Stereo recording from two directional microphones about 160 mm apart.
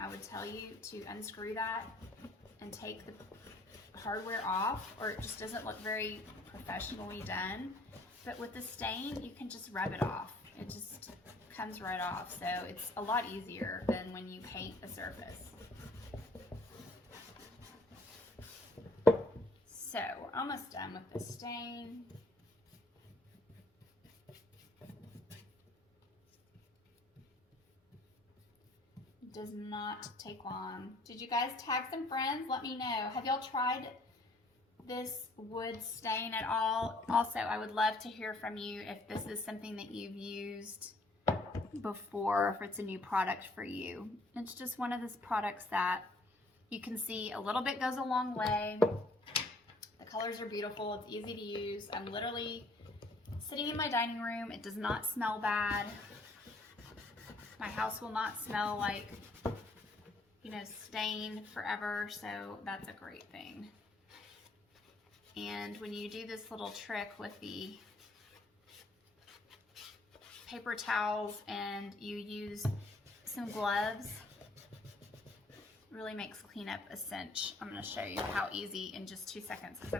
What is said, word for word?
I would tell you to unscrew that and take the hardware off, or it just doesn't look very professionally done. But with the stain, you can just rub it off. It just comes right off. So it's a lot easier than when you paint a surface. So we're almost done with the stain. It does not take long. Did you guys tag some friends? Let me know. Have y'all tried this wood stain at all? Also, I would love to hear from you if this is something that you've used before, if it's a new product for you. It's just one of those products that you can see a little bit goes a long way. The colors are beautiful. It's easy to use. I'm literally sitting in my dining room. It does not smell bad. My house will not smell like, you know, stained forever, so that's a great thing. And when you do this little trick with the paper towels and you use some gloves, it really makes cleanup a cinch. I'm going to show you how easy in just two seconds because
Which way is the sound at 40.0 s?
5° right (ahead or behind).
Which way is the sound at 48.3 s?
5° left (ahead or behind).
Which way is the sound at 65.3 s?
Centre (ahead or behind).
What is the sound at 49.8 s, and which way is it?
A woman's voice, 20° left (ahead or behind).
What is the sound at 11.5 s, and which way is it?
Speech, 10° left (ahead or behind).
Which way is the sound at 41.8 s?
10° right (ahead or behind).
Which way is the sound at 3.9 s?
20° left (ahead or behind).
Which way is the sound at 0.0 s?
20° left (ahead or behind).